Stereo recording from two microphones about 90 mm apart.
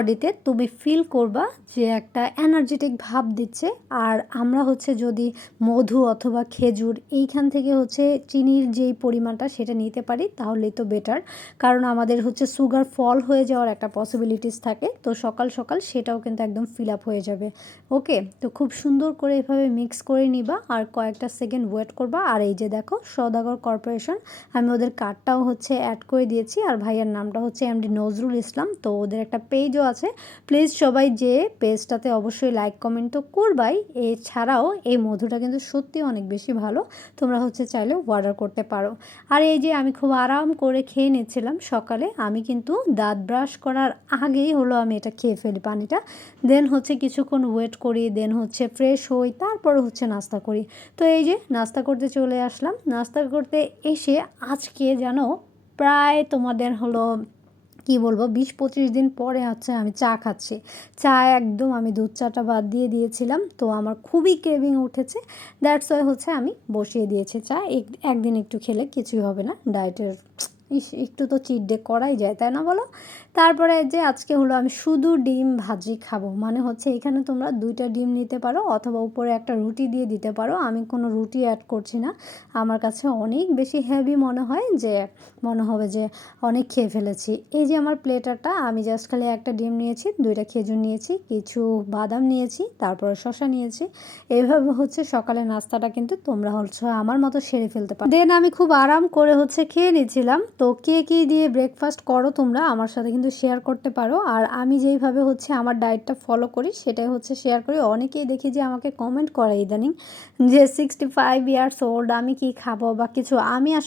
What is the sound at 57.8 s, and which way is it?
A woman's voice, 40° left (ahead or behind).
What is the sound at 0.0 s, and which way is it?
Speech, 30° left (ahead or behind).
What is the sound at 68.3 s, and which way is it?
A woman's voice, 55° left (ahead or behind).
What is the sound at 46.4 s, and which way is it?
A woman's voice, 25° left (ahead or behind).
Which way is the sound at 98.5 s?
40° left (ahead or behind).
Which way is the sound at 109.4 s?
55° left (ahead or behind).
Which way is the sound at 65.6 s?
20° left (ahead or behind).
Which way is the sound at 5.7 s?
15° left (ahead or behind).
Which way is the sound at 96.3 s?
35° left (ahead or behind).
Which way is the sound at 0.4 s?
20° left (ahead or behind).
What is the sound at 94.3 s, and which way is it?
A woman's voice, 35° left (ahead or behind).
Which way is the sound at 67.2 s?
55° left (ahead or behind).